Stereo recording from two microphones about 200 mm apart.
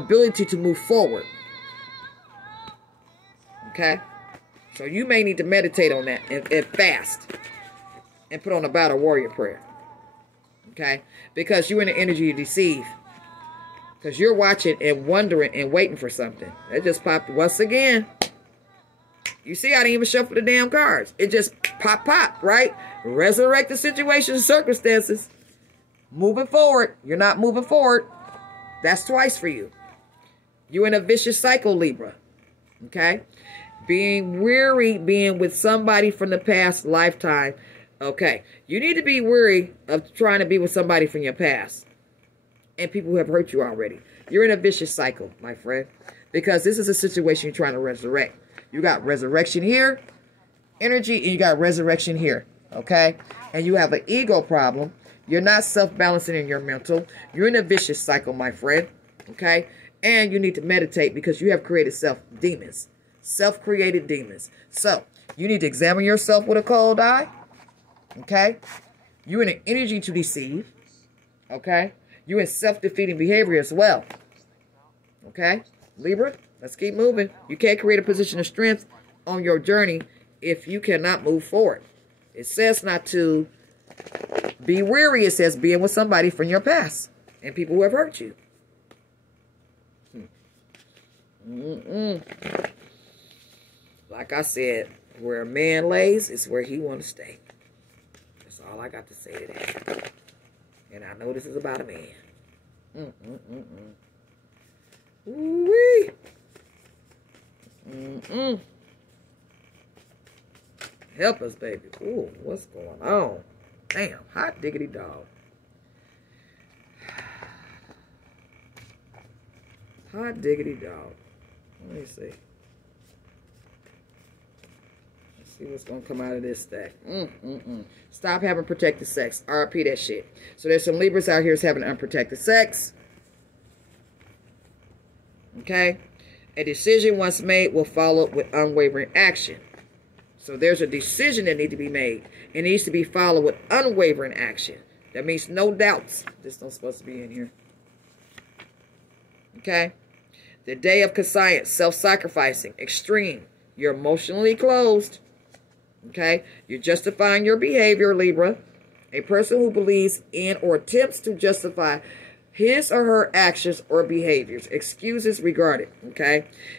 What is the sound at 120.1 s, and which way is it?
Speech, 10° right (ahead or behind).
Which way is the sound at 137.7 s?
65° right (ahead or behind).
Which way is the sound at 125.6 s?
5° right (ahead or behind).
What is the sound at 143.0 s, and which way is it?
Speech, 10° right (ahead or behind).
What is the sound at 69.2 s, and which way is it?
Speech, 15° right (ahead or behind).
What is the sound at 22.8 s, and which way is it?
Speech, 70° right (ahead or behind).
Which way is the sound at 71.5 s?
10° right (ahead or behind).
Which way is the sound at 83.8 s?
15° left (ahead or behind).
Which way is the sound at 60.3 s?
10° right (ahead or behind).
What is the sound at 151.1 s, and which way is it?
Speech, 5° right (ahead or behind).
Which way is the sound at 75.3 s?
10° right (ahead or behind).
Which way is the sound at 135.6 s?
5° right (ahead or behind).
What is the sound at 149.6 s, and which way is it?
Speech, 5° right (ahead or behind).